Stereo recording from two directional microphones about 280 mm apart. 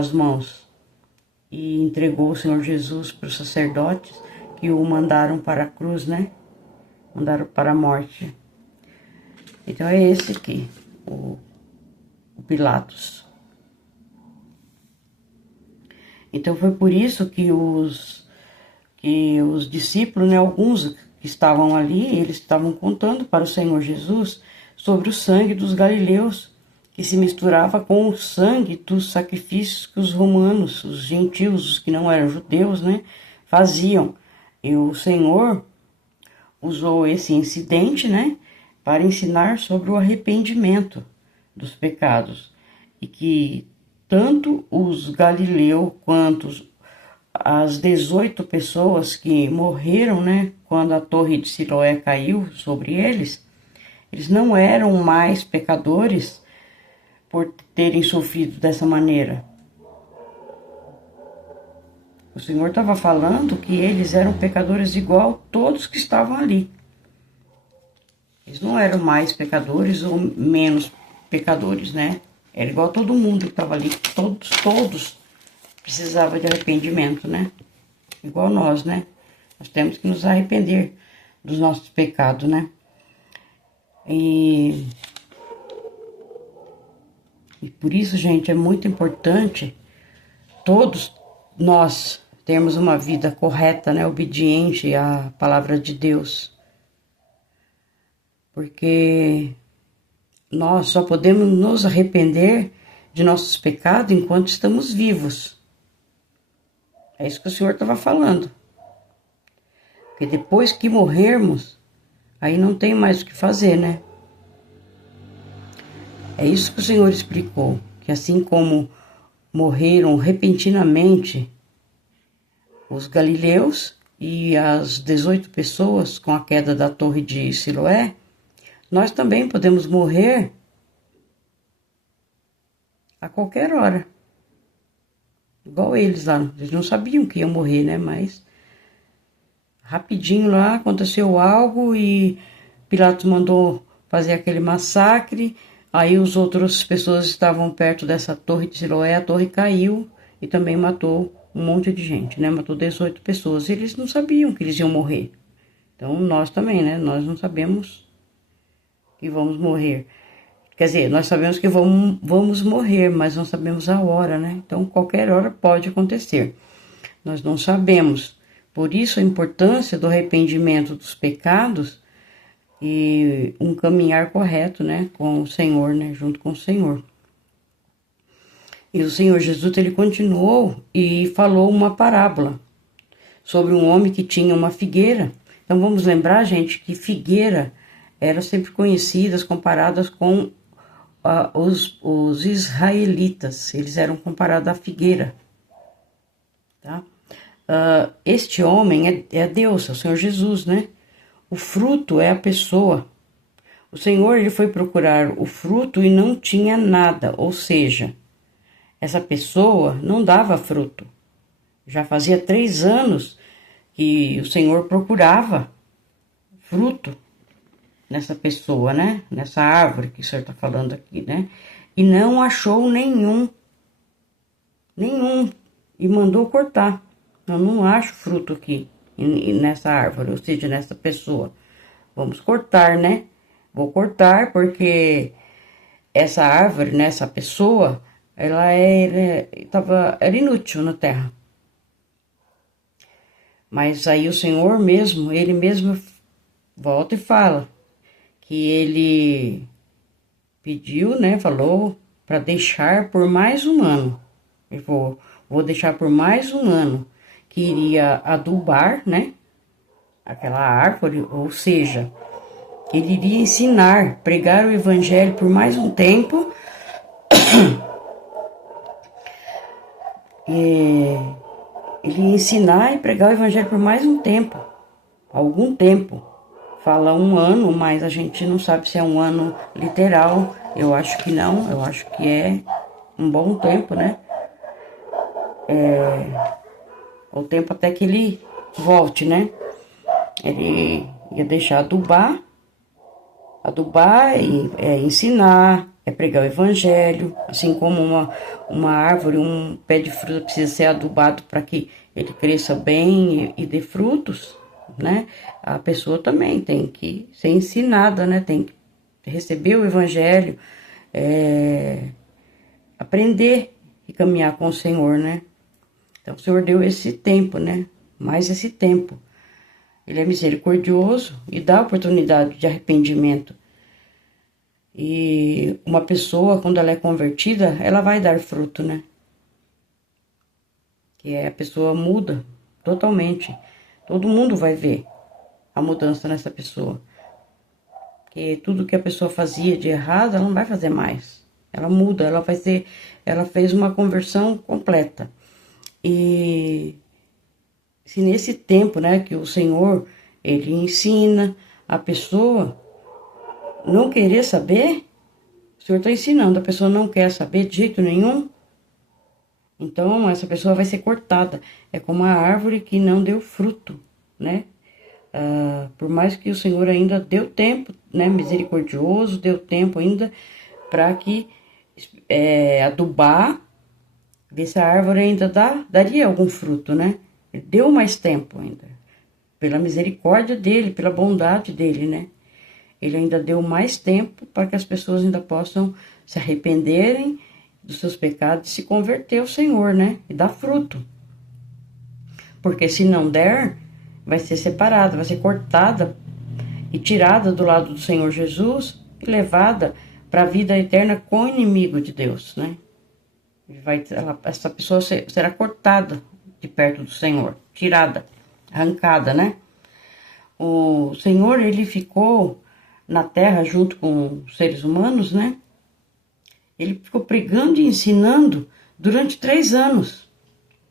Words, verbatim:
as mãos e entregou o Senhor Jesus para os sacerdotes que o mandaram para a cruz, né? Mandaram para a morte. Então é esse aqui, o, o Pilatos. Então foi por isso que os, que os discípulos, né, alguns que estavam ali, eles estavam contando para o Senhor Jesus sobre o sangue dos galileus, que se misturava com o sangue dos sacrifícios que os romanos, os gentios, os que não eram judeus, né, faziam. E o Senhor usou esse incidente, né, para ensinar sobre o arrependimento dos pecados. E que tanto os galileus quanto as dezoito pessoas que morreram, né, quando a torre de Siloé caiu sobre eles, eles não eram mais pecadores por terem sofrido dessa maneira. O Senhor estava falando que eles eram pecadores igual a todos que estavam ali. Eles não eram mais pecadores ou menos pecadores, né? Era igual a todo mundo que estava ali. Todos, todos precisavam de arrependimento, né? Igual nós, né? Nós temos que nos arrepender dos nossos pecados, né? E... E por isso, gente, é muito importante todos nós termos uma vida correta, né, obediente à palavra de Deus. Porque nós só podemos nos arrepender de nossos pecados enquanto estamos vivos. É isso que o Senhor estava falando. Porque depois que morrermos, aí não tem mais o que fazer, né? É isso que o Senhor explicou, que assim como morreram repentinamente os galileus e as dezoito pessoas com a queda da torre de Siloé, nós também podemos morrer a qualquer hora. Igual eles lá, eles não sabiam que iam morrer, né? Mas rapidinho lá aconteceu algo e Pilatos mandou fazer aquele massacre. Aí as outras pessoas estavam perto dessa torre de Siloé, a torre caiu e também matou um monte de gente, né? Matou dezoito pessoas. Eles não sabiam que eles iam morrer. Então nós também, né? Nós não sabemos que vamos morrer. Quer dizer, nós sabemos que vamos, vamos morrer, mas não sabemos a hora, né? Então qualquer hora pode acontecer. Nós não sabemos. Por isso a importância do arrependimento dos pecados e um caminhar correto, né, com o Senhor, né, junto com o Senhor. E o Senhor Jesus, ele continuou e falou uma parábola sobre um homem que tinha uma figueira. Então vamos lembrar, gente, que figueira eram sempre conhecidas, comparadas com uh, os, os israelitas. Eles eram comparados à figueira, tá? Uh, este homem é, é Deus, é o Senhor Jesus, né? O fruto é a pessoa. O Senhor, ele foi procurar o fruto e não tinha nada. Ou seja, essa pessoa não dava fruto. Já fazia três anos que o Senhor procurava fruto nessa pessoa, né? Nessa árvore que o Senhor está falando aqui, né? E não achou nenhum. Nenhum. E mandou cortar. Eu não acho fruto aqui, nessa árvore, ou seja, nessa pessoa. Vamos cortar, né? Vou cortar porque essa árvore, nessa pessoa, ela era, tava, era inútil na terra. Mas aí o Senhor mesmo, ele mesmo volta e fala que ele pediu, né? Falou para deixar por mais um ano. Ele falou, vou deixar por mais um ano. Que iria adubar, né, aquela árvore, ou seja, ele iria ensinar, pregar o evangelho por mais um tempo, e ele ia ensinar e pregar o evangelho por mais um tempo, algum tempo, fala um ano, mas a gente não sabe se é um ano literal, eu acho que não, eu acho que é um bom tempo, né, é... o tempo até que ele volte, né? Ele ia deixar adubar, adubar e é, ensinar, é pregar o evangelho, assim como uma, uma árvore, um pé de fruta precisa ser adubado para que ele cresça bem e, e dê frutos, né? A pessoa também tem que ser ensinada, né? Tem que receber o evangelho, é, aprender e caminhar com o Senhor, né? Então, o Senhor deu esse tempo, né? Mais esse tempo. Ele é misericordioso e dá oportunidade de arrependimento. E uma pessoa, quando ela é convertida, ela vai dar fruto, né? Que é, a pessoa muda totalmente. Todo mundo vai ver a mudança nessa pessoa. Porque tudo que a pessoa fazia de errado, ela não vai fazer mais. Ela muda, ela vai ser, ela fez uma conversão completa. E se nesse tempo, né, que o Senhor, ele ensina a pessoa não querer saber, o Senhor está ensinando, a pessoa não quer saber de jeito nenhum, então essa pessoa vai ser cortada. É como a árvore que não deu fruto, né? Ah, por mais que o Senhor ainda deu tempo, né, misericordioso, deu tempo ainda para que é, adubar, ver se a árvore ainda dá, daria algum fruto, né? Ele deu mais tempo ainda. Pela misericórdia dele, pela bondade dele, né? Ele ainda deu mais tempo para que as pessoas ainda possam se arrependerem dos seus pecados e se converter ao Senhor, né? E dar fruto. Porque se não der, vai ser separada, vai ser cortada e tirada do lado do Senhor Jesus e levada para a vida eterna com o inimigo de Deus, né? Vai, ela, essa pessoa será cortada de perto do Senhor, tirada, arrancada, né? O Senhor, ele ficou na terra junto com os seres humanos, né? Ele ficou pregando e ensinando durante três anos.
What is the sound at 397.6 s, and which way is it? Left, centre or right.
Speech, centre.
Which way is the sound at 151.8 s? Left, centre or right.
Centre.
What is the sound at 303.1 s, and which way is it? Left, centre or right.
Speech, centre.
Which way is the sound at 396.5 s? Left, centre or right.
Centre.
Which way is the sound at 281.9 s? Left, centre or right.
Centre.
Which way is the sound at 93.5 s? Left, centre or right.
Centre.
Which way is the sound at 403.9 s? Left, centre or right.
Centre.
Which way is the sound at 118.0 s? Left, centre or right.
Centre.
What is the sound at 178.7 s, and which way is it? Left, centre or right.
Speech, centre.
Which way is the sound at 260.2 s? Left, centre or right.
Centre.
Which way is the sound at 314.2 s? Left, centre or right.
Centre.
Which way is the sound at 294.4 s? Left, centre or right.
Centre.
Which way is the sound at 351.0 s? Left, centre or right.
Centre.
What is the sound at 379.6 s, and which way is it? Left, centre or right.
Speech, centre.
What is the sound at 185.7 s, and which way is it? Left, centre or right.
Speech, right.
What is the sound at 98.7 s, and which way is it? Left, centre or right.
Speech, centre.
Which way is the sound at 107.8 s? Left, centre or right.
Centre.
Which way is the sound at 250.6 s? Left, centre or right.
Centre.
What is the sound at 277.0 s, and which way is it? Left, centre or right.
Speech, centre.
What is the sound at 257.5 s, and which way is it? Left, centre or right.
Speech, centre.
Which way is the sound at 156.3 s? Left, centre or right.
Centre.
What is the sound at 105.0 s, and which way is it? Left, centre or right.
Speech, centre.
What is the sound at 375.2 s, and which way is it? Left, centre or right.
Speech, centre.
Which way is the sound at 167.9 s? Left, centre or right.
Centre.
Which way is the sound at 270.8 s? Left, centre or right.
Centre.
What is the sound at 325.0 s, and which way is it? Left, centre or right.
Speech, centre.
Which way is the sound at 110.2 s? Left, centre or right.
Centre.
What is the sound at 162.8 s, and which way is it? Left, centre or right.
Speech, centre.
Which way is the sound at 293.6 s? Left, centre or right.
Right.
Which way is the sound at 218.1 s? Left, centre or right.
Centre.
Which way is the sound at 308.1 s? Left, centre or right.
Centre.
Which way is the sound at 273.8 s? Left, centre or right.
Centre.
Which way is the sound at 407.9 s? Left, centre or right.
Centre.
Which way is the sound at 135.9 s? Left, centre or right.
Centre.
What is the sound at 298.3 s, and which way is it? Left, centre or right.
Speech, centre.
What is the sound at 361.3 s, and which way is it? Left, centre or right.
Speech, centre.